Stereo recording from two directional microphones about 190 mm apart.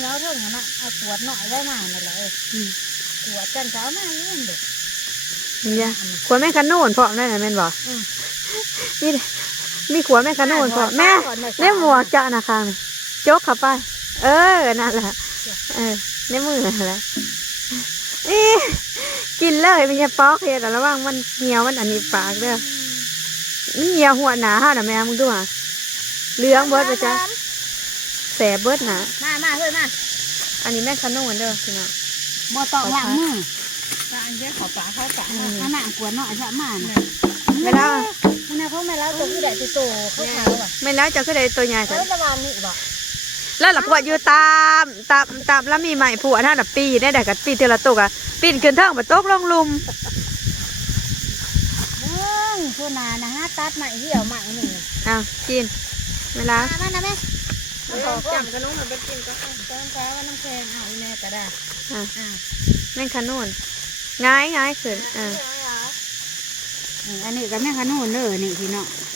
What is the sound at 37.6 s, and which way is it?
Speech, centre (ahead or behind).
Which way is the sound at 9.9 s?
5° right (ahead or behind).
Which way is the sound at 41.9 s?
20° right (ahead or behind).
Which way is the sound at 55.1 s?
5° right (ahead or behind).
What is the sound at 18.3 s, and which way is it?
Speech, 10° right (ahead or behind).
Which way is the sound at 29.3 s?
Centre (ahead or behind).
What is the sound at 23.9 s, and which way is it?
Speech, 5° right (ahead or behind).